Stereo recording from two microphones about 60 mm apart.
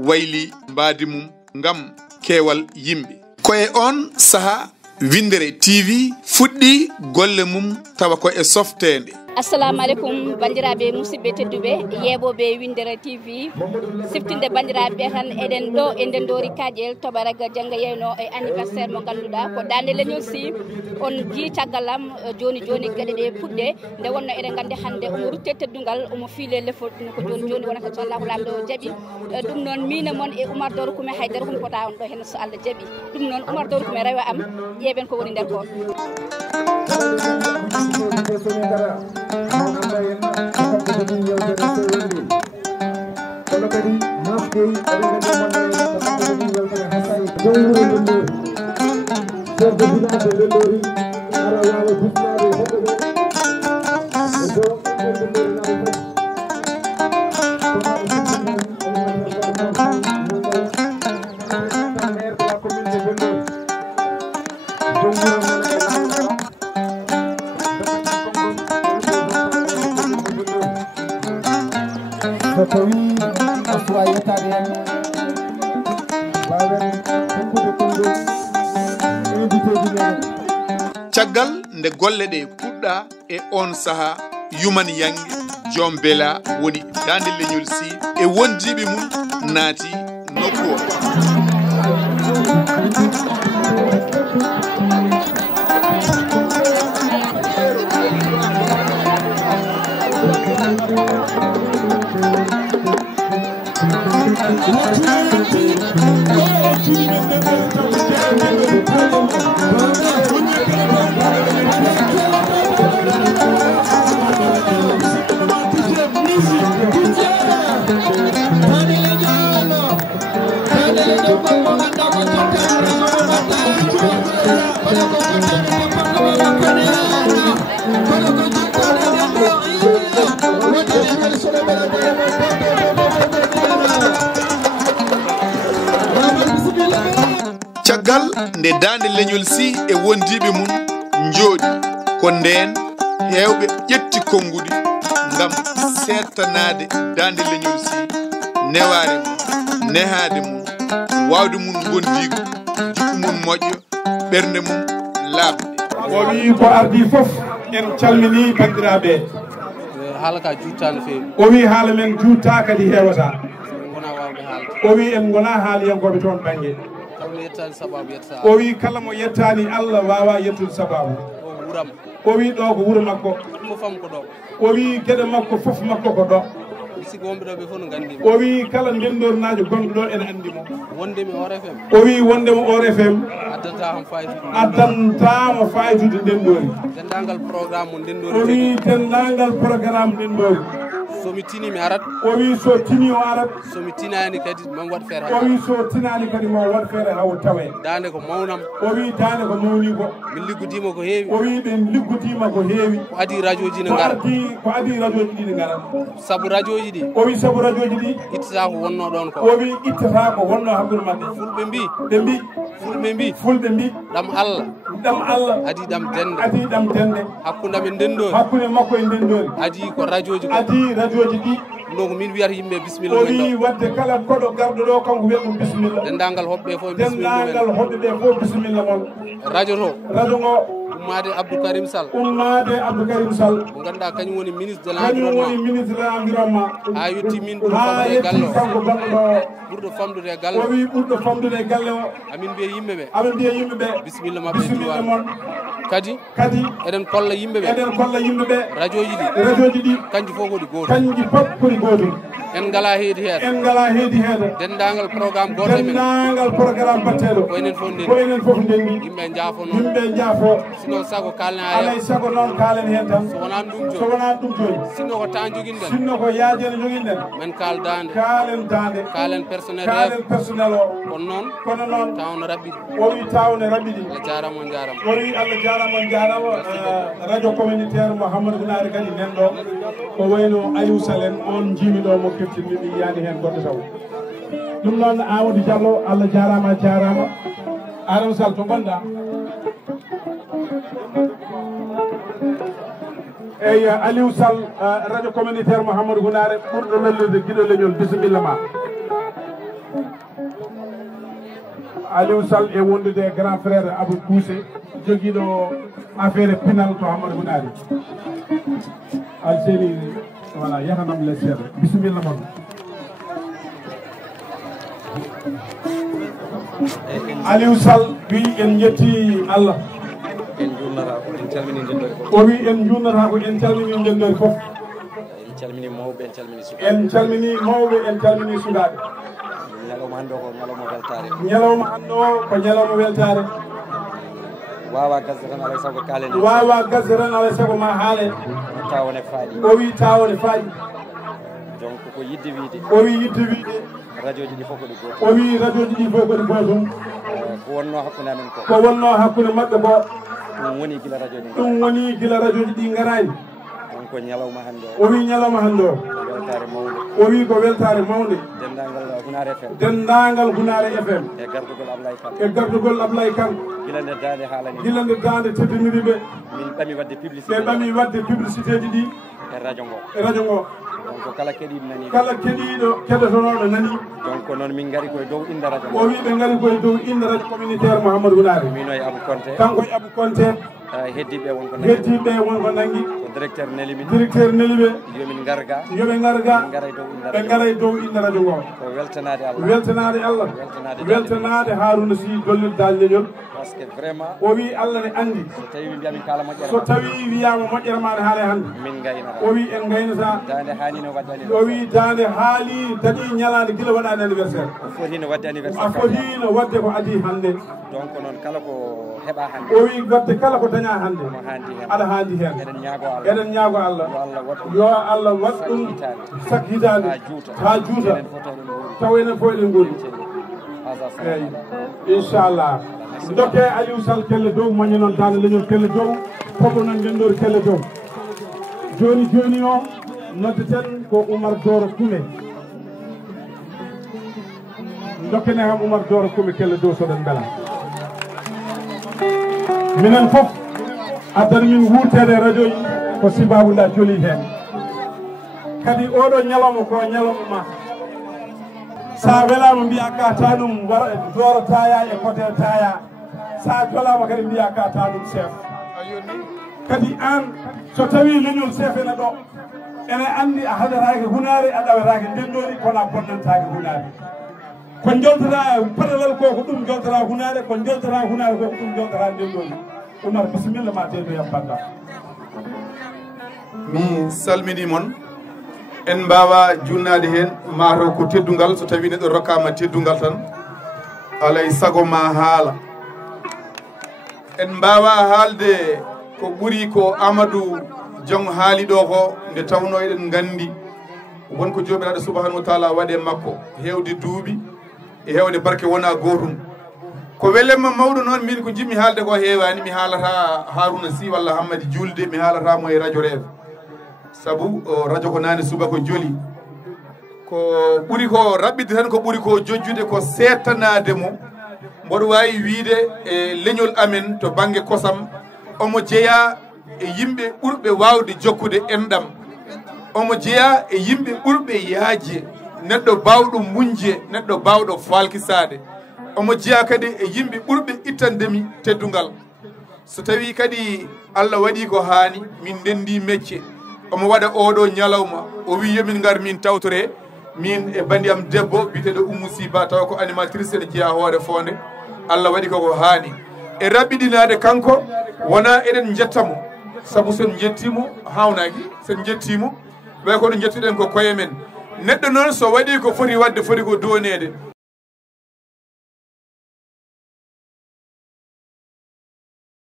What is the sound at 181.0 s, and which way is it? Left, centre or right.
Speech, centre.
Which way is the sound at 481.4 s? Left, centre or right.
Centre.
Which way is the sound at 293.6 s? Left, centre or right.
Right.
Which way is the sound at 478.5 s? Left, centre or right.
Centre.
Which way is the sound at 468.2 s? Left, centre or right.
Left.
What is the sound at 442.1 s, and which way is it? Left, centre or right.
A man's voice, left.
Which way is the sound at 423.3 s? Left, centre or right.
Right.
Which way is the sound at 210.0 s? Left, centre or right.
Right.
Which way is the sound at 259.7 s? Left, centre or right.
Centre.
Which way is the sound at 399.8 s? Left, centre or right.
Right.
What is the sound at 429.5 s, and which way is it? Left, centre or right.
A man's voice, left.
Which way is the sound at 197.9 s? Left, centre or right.
Centre.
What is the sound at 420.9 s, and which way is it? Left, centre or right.
Speech, right.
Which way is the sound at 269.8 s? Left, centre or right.
Centre.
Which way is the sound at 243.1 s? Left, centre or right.
Centre.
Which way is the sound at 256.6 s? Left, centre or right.
Right.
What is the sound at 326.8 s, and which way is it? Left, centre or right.
A man's voice, right.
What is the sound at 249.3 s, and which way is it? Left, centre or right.
A man's voice, right.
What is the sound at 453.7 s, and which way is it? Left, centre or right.
A man's voice, left.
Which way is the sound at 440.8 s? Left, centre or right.
Centre.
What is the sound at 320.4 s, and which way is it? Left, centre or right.
Chatter, centre.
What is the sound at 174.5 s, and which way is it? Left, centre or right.
A man's voice, centre.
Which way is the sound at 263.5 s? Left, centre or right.
Centre.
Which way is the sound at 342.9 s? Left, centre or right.
Right.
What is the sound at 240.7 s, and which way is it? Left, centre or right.
A man's voice, centre.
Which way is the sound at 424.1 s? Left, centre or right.
Centre.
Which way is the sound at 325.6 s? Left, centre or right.
Centre.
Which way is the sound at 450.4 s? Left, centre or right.
Left.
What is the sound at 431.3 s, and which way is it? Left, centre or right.
Speech, centre.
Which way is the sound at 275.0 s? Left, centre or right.
Right.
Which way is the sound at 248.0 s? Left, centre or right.
Centre.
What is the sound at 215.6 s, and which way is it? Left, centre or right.
A man's voice, centre.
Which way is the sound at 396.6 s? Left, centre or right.
Right.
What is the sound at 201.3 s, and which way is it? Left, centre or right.
A man's voice, right.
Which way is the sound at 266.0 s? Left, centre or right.
Centre.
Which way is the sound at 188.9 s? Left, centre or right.
Right.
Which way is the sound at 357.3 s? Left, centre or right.
Right.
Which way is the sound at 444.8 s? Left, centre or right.
Left.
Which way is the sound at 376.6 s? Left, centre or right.
Left.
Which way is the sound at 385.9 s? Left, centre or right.
Right.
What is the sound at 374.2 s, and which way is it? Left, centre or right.
A man's voice, centre.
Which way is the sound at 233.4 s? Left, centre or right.
Right.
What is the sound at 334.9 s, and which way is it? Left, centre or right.
A man's voice, centre.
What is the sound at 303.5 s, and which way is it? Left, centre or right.
A man's voice, right.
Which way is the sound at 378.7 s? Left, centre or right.
Centre.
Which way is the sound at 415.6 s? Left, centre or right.
Centre.